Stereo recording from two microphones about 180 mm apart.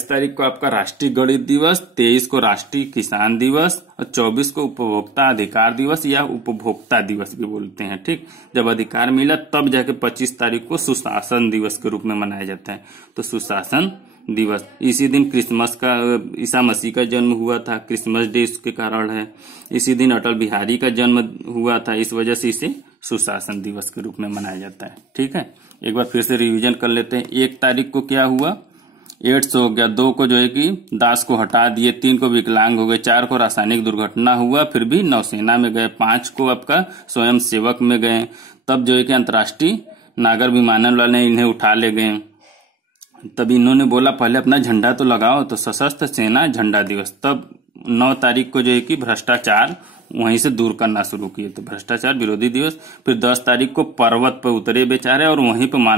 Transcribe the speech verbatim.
तारीख को आपका राष्ट्रीय गणित दिवस, तेईस को राष्ट्रीय किसान दिवस और चौबीस को उपभोक्ता अधिकार दिवस या उपभोक्ता दिवस भी बोलते हैं। ठीक, जब अधिकार मिला तब जाके पच्चीस तारीख को सुशासन दिवस के रूप में मनाया जाता है। तो सुशासन दिवस, इसी दिन क्रिसमस का, ईसा मसीह का जन्म हुआ था, क्रिसमस डे इसके कारण है। इसी दिन अटल बिहारी का जन्म हुआ था, इस वजह से इसे सुशासन दिवस के रूप में मनाया जाता है। ठीक है, एक बार फिर से रिवीजन कर लेते हैं। एक तारीख को क्या हुआ, एड्स हो गया, दो को जो है कि दास को हटा दिए, तीन को विकलांग हो गए, चार को रासायनिक दुर्घटना हुआ, फिर भी नौसेना में गए, पांच को आपका स्वयं सेवक में गए, तब जो है कि अंतर्राष्ट्रीय नागर विमानन वाले इन्हें उठा ले गए। तब इन्होंने बोला पहले अपना झंडा तो लगाओ, तो सशस्त्र सेना झंडा दिवस। तब नौ तारीख को जो है कि भ्रष्टाचार वहीं से दूर करना शुरू किए, तो भ्रष्टाचार विरोधी दिवस। फिर दस तारीख को पर्वत पर उतरे बेचारे और वहीं पर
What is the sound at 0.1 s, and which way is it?
Speech, 15° right (ahead or behind).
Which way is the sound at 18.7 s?
15° right (ahead or behind).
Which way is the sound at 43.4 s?
15° right (ahead or behind).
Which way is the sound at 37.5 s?
25° right (ahead or behind).